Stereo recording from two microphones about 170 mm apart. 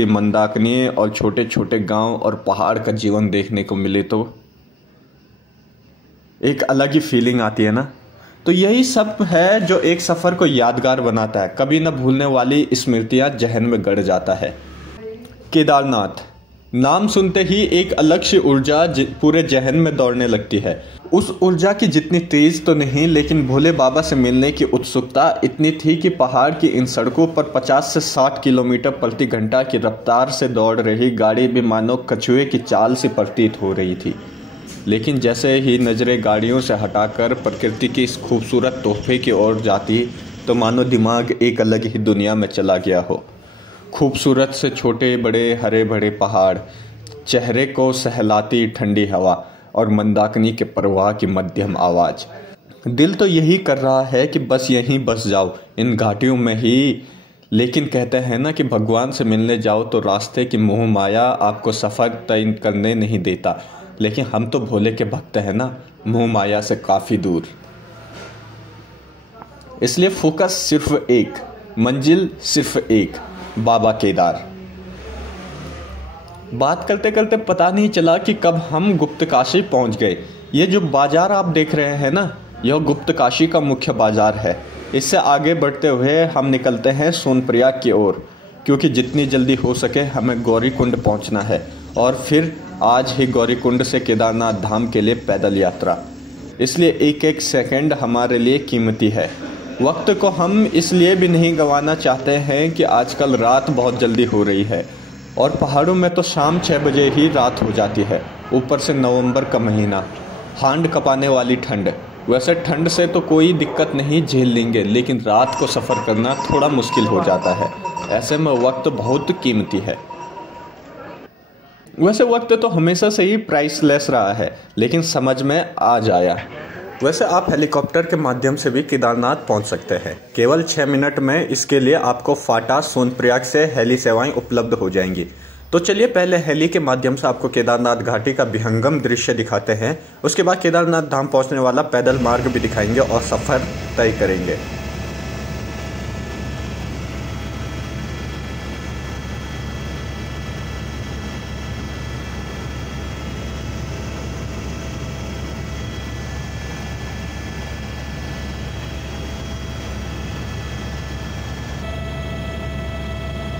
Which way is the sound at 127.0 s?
20° left (ahead or behind).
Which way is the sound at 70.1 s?
25° left (ahead or behind).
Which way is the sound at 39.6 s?
25° left (ahead or behind).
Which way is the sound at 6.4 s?
25° left (ahead or behind).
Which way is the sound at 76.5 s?
25° left (ahead or behind).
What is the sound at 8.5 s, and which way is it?
A man's voice, 25° left (ahead or behind).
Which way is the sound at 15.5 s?
20° left (ahead or behind).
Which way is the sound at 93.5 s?
30° left (ahead or behind).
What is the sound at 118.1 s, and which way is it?
Speech, 25° left (ahead or behind).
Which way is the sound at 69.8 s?
25° left (ahead or behind).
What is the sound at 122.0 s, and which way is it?
Speech, 30° left (ahead or behind).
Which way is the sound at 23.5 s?
20° left (ahead or behind).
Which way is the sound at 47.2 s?
25° left (ahead or behind).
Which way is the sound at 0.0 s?
25° left (ahead or behind).